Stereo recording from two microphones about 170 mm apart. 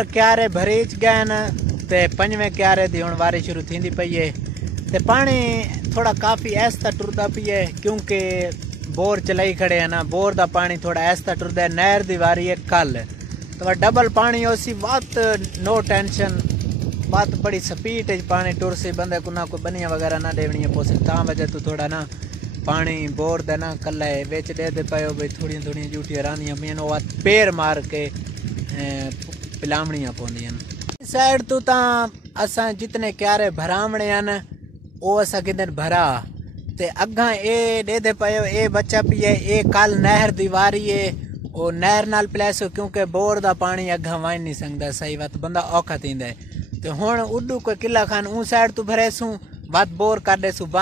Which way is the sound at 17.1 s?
5° right (ahead or behind).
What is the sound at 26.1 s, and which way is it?
Speech, 10° right (ahead or behind).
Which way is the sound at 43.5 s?
5° right (ahead or behind).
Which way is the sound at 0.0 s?
10° right (ahead or behind).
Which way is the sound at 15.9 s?
10° right (ahead or behind).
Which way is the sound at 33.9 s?
10° right (ahead or behind).